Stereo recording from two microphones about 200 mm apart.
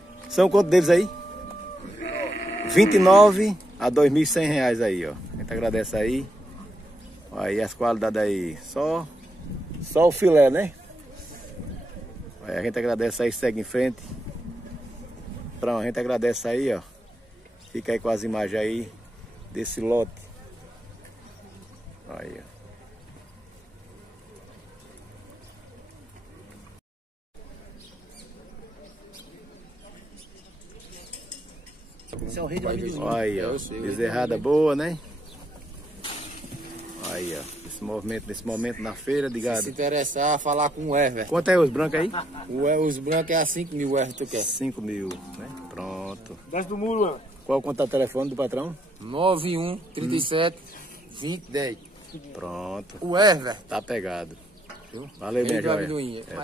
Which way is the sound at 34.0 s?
5° right (ahead or behind).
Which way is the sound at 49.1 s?
25° right (ahead or behind).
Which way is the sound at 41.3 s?
5° right (ahead or behind).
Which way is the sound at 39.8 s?
40° right (ahead or behind).